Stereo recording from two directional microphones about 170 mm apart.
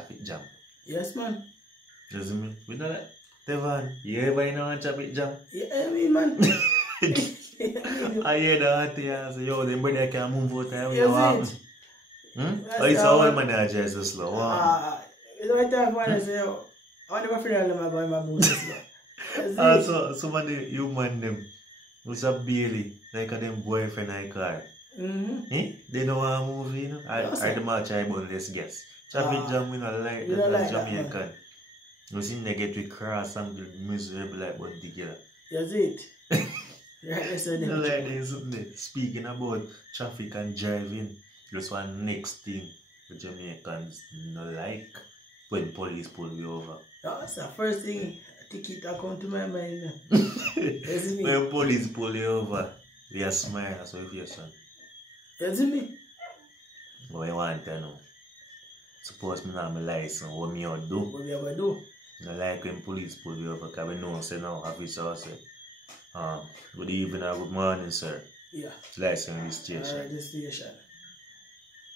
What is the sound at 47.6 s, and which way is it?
Speech, 15° left (ahead or behind).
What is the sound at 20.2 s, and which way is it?
A man's voice, 20° right (ahead or behind).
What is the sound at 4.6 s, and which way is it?
A man's voice, 10° right (ahead or behind).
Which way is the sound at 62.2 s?
20° right (ahead or behind).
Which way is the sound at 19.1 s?
15° right (ahead or behind).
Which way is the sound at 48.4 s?
15° left (ahead or behind).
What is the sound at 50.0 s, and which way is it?
Speech, 20° right (ahead or behind).